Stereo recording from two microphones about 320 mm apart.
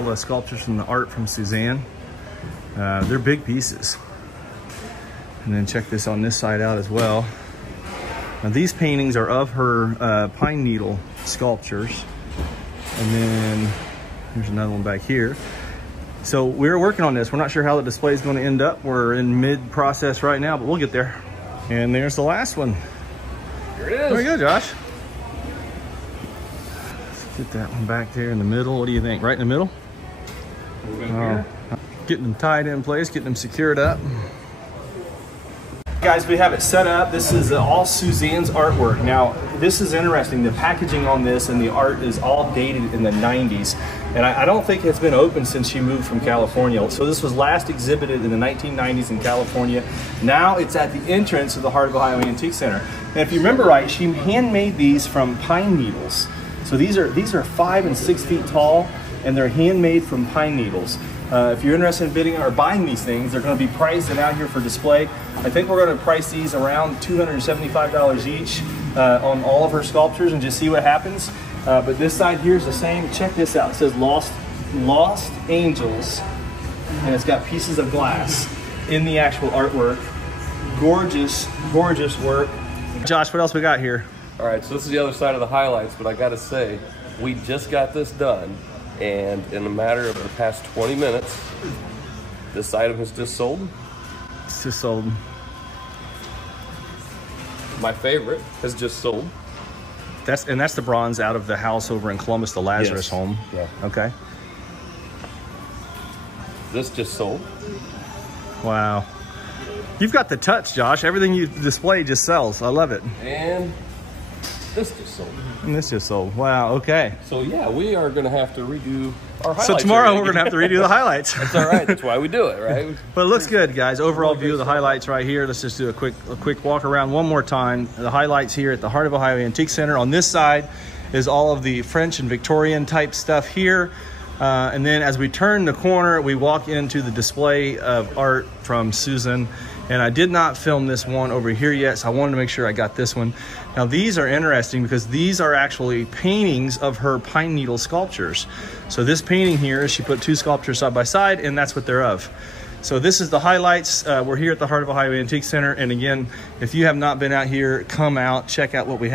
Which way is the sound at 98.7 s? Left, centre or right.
Centre.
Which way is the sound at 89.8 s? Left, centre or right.
Centre.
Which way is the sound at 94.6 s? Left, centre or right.
Centre.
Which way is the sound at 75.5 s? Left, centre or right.
Centre.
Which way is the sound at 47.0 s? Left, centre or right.
Centre.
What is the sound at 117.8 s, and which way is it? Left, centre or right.
Speech, centre.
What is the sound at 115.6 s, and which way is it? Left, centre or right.
A man's voice, centre.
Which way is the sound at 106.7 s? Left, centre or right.
Centre.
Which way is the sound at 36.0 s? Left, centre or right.
Centre.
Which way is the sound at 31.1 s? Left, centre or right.
Centre.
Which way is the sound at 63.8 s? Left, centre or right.
Centre.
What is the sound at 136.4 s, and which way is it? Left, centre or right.
A man's voice, centre.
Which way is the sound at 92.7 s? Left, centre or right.
Centre.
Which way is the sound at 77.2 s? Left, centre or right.
Centre.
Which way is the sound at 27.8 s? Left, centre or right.
Centre.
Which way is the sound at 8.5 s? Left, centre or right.
Centre.